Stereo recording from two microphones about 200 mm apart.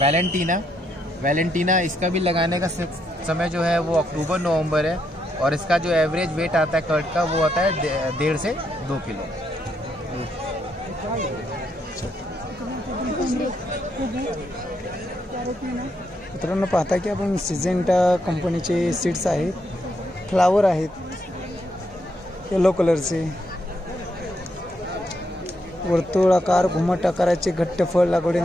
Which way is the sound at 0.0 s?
35° right (ahead or behind).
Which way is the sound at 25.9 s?
5° left (ahead or behind).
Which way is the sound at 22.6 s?
5° left (ahead or behind).